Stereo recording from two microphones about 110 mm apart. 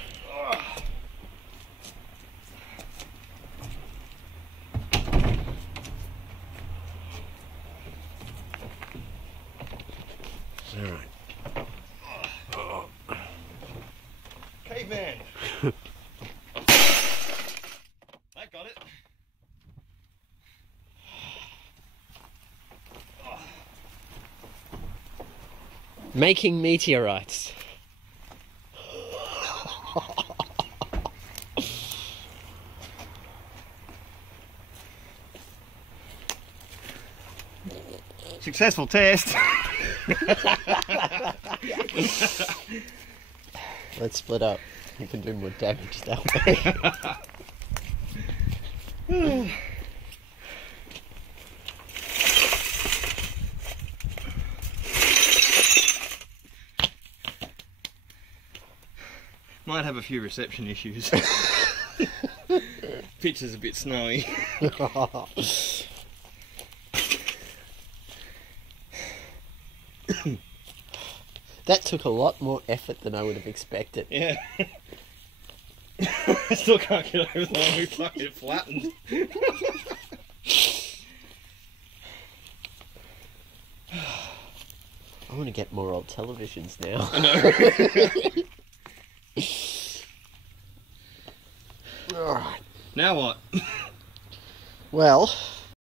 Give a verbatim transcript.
All right. Oh. Caveman. That got it. Making meteorites. Successful test. Let's split up. You can do more damage that way. Might have a few reception issues. Picture's a bit snowy. That took a lot more effort than I would have expected. Yeah. I still can't get over the one we fucking flattened. I want to get more old televisions now. I know. Alright. Now what? Well...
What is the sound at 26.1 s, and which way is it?
Speech, 40° right (ahead or behind).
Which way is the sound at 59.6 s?
10° left (ahead or behind).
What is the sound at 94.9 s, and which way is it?
Speech, 40° right (ahead or behind).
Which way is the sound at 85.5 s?
50° right (ahead or behind).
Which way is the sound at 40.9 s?
25° right (ahead or behind).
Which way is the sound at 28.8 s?
20° right (ahead or behind).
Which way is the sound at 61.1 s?
50° right (ahead or behind).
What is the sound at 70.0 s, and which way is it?
Cough, 30° right (ahead or behind).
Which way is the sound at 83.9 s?
40° right (ahead or behind).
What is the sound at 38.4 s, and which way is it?
Speech, 10° left (ahead or behind).